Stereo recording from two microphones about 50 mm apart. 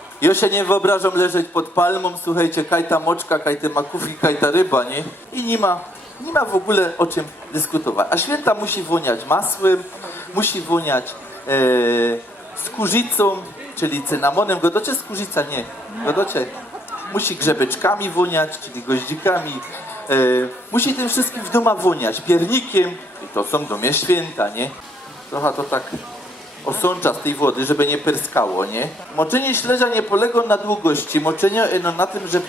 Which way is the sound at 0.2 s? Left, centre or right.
Left.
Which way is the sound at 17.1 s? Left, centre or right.
Left.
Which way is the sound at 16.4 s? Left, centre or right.
Left.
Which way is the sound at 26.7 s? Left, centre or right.
Left.